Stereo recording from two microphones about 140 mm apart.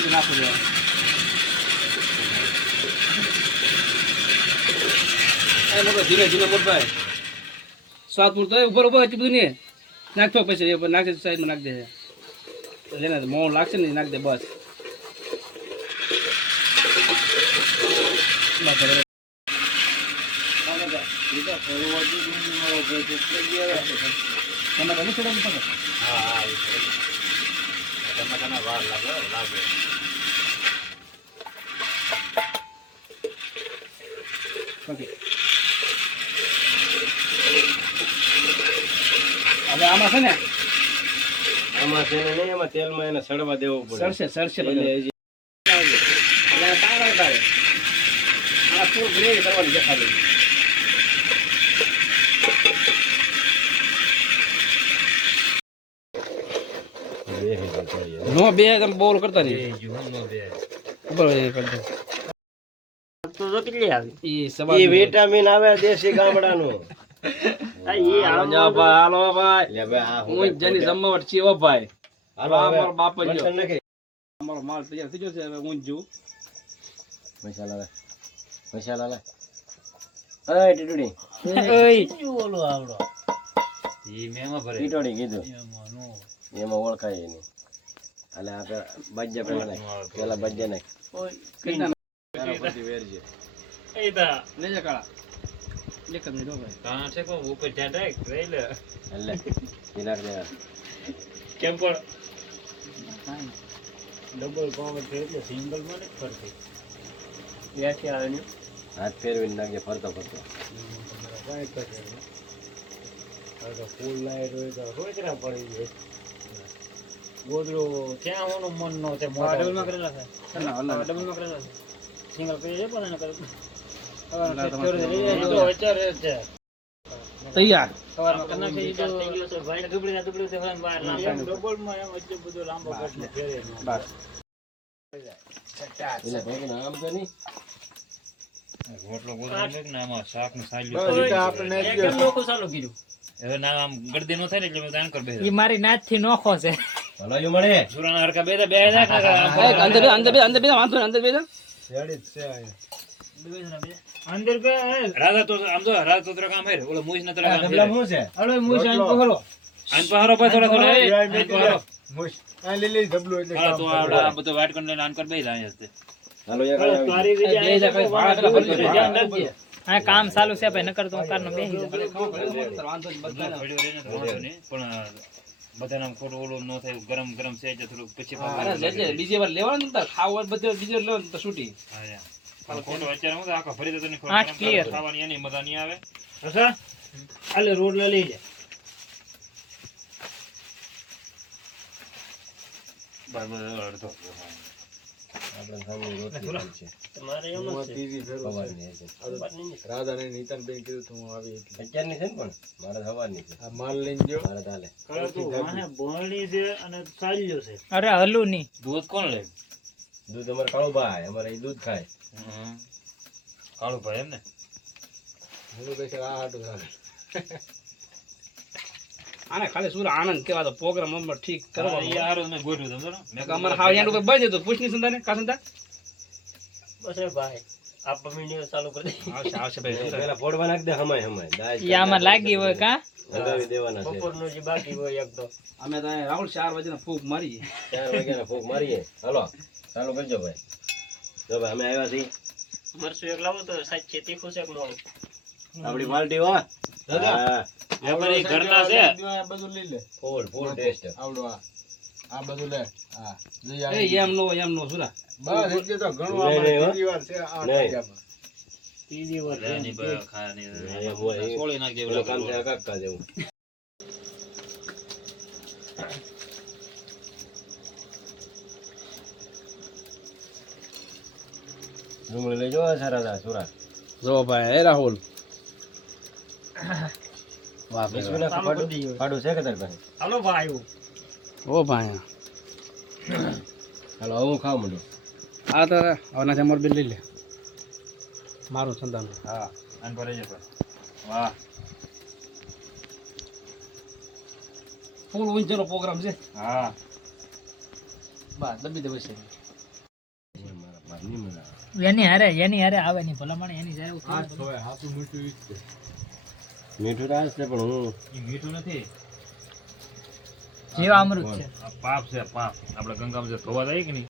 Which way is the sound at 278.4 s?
10° left (ahead or behind).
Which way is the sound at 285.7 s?
90° right.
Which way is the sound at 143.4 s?
75° right (ahead or behind).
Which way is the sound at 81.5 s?
50° left (ahead or behind).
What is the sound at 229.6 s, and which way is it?
Speech, 20° right (ahead or behind).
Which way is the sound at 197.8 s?
20° right (ahead or behind).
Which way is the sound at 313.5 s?
25° right (ahead or behind).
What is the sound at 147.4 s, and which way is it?
Speech, 45° left (ahead or behind).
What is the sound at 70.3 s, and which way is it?
Speech, 25° right (ahead or behind).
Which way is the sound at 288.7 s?
55° right (ahead or behind).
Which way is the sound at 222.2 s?
35° right (ahead or behind).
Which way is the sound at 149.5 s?
35° right (ahead or behind).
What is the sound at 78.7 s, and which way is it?
Cricket, 35° left (ahead or behind).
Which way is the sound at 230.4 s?
85° left.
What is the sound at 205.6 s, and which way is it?
Speech, 55° left (ahead or behind).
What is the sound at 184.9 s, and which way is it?
Speech, 45° right (ahead or behind).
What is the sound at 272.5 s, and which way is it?
Speech, 5° right (ahead or behind).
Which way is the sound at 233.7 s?
80° left.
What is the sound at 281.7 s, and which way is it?
Speech, 40° left (ahead or behind).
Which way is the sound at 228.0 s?
25° left (ahead or behind).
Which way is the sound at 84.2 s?
75° right (ahead or behind).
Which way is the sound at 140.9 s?
Centre (ahead or behind).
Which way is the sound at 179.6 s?
35° right (ahead or behind).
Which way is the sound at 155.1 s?
90° right.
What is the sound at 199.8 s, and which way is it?
Speech, 20° right (ahead or behind).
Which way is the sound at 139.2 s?
85° right.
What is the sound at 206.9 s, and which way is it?
Speech, 70° left (ahead or behind).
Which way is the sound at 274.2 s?
35° left (ahead or behind).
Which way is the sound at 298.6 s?
20° right (ahead or behind).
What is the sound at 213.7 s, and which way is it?
A man's voice, 40° right (ahead or behind).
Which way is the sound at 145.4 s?
25° left (ahead or behind).